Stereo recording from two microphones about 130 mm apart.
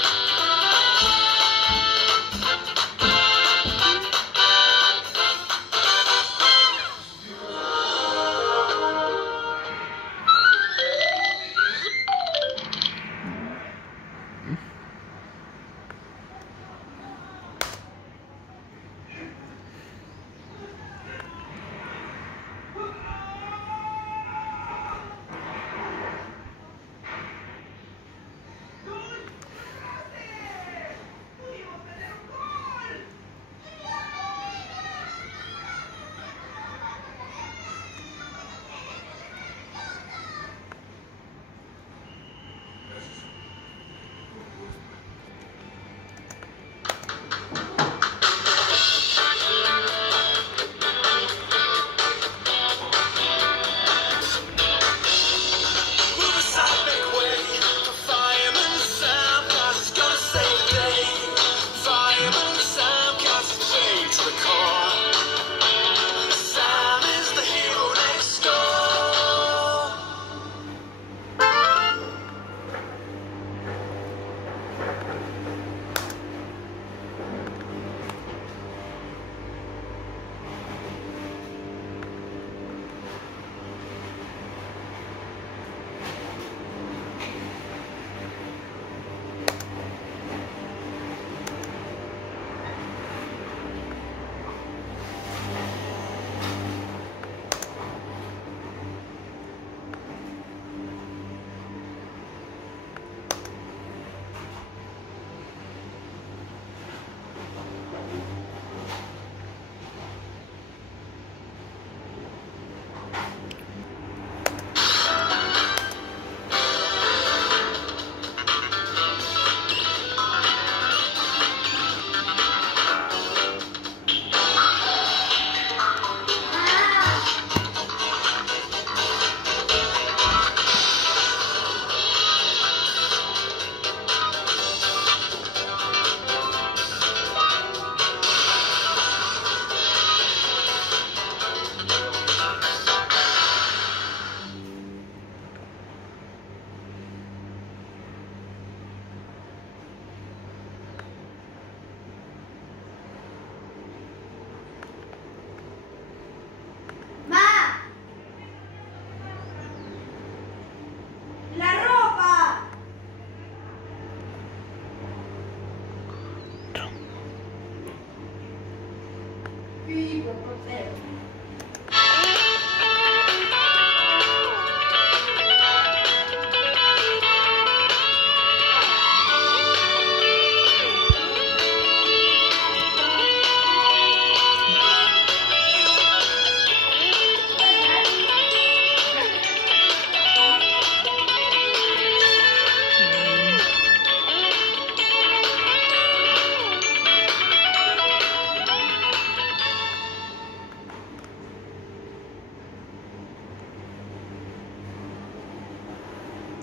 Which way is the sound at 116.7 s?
10° right (ahead or behind).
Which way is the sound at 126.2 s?
5° left (ahead or behind).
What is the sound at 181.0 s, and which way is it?
Music, 40° left (ahead or behind).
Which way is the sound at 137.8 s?
5° right (ahead or behind).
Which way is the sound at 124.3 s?
10° right (ahead or behind).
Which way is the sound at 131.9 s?
5° right (ahead or behind).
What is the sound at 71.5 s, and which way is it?
Music, 10° right (ahead or behind).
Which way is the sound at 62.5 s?
5° right (ahead or behind).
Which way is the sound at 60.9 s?
40° left (ahead or behind).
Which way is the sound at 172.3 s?
10° right (ahead or behind).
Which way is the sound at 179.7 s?
5° right (ahead or behind).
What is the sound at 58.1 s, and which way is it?
Music, centre (ahead or behind).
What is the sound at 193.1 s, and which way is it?
Music, 5° right (ahead or behind).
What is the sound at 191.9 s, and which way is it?
Music, 35° left (ahead or behind).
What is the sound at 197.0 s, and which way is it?
Music, 10° right (ahead or behind).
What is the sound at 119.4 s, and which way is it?
Music, 10° right (ahead or behind).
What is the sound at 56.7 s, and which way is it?
Music, 40° left (ahead or behind).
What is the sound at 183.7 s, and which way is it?
Music, centre (ahead or behind).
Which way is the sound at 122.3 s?
10° right (ahead or behind).